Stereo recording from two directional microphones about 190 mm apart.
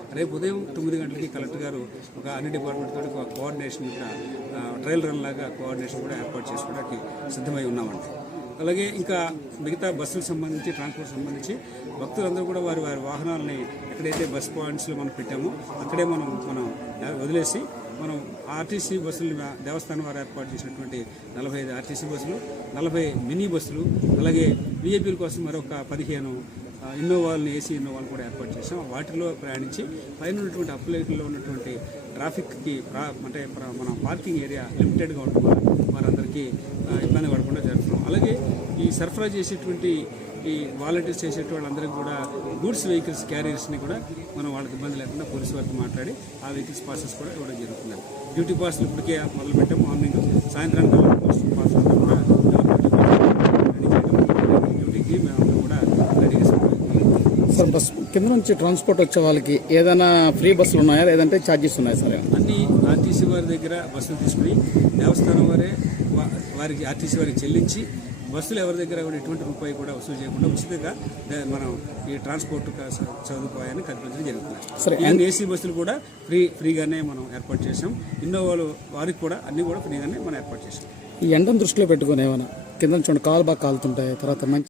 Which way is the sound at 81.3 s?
40° left (ahead or behind).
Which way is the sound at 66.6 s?
Centre (ahead or behind).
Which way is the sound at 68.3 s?
Centre (ahead or behind).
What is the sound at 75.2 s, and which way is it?
A man's voice, centre (ahead or behind).